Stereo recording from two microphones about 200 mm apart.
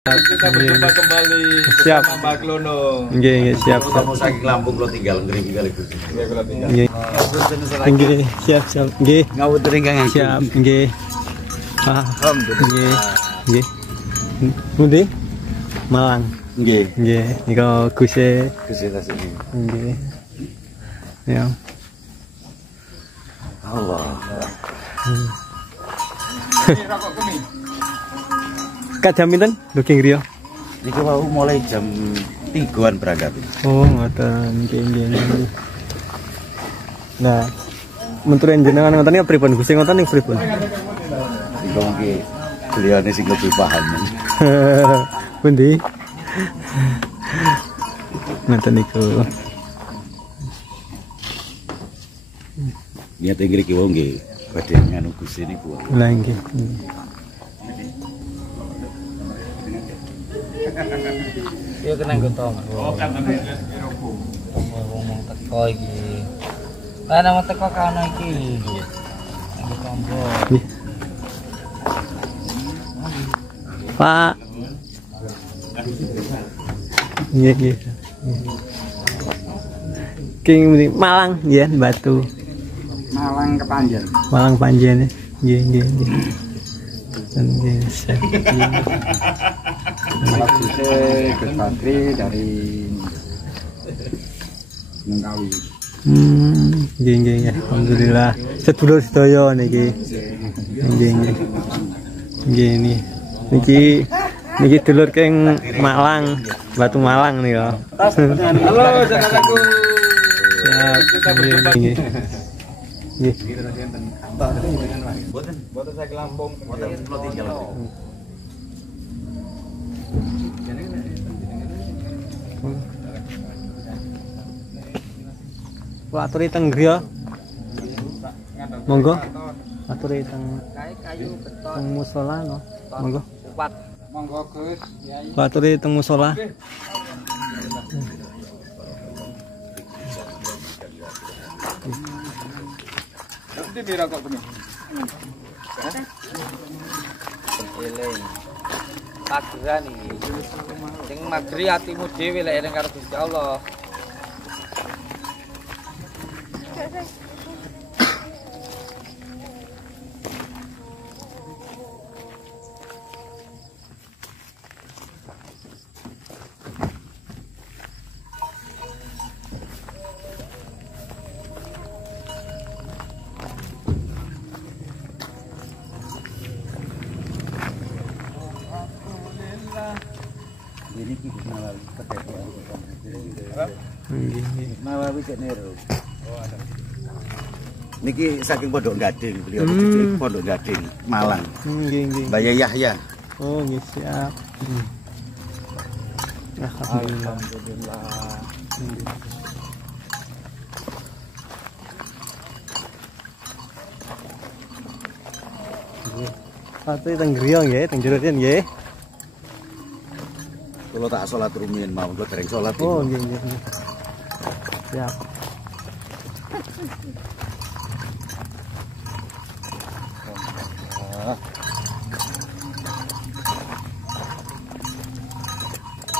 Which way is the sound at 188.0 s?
10° left (ahead or behind).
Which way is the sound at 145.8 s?
5° right (ahead or behind).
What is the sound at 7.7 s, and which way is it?
Speech, 5° left (ahead or behind).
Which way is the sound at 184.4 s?
Centre (ahead or behind).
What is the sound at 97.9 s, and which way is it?
Speech, 10° left (ahead or behind).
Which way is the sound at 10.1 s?
65° left (ahead or behind).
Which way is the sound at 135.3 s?
35° left (ahead or behind).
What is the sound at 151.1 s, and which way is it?
Speech, centre (ahead or behind).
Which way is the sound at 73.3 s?
15° left (ahead or behind).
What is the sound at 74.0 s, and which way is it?
Speech, centre (ahead or behind).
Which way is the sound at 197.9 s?
15° right (ahead or behind).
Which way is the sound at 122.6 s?
5° right (ahead or behind).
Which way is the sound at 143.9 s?
10° right (ahead or behind).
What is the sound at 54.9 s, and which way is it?
A man's voice, centre (ahead or behind).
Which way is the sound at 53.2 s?
50° left (ahead or behind).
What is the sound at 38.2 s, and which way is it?
Speech, 15° right (ahead or behind).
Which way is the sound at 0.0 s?
10° left (ahead or behind).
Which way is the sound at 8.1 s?
35° left (ahead or behind).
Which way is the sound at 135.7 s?
40° left (ahead or behind).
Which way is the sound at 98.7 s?
10° right (ahead or behind).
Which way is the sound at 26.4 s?
5° right (ahead or behind).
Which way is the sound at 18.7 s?
10° left (ahead or behind).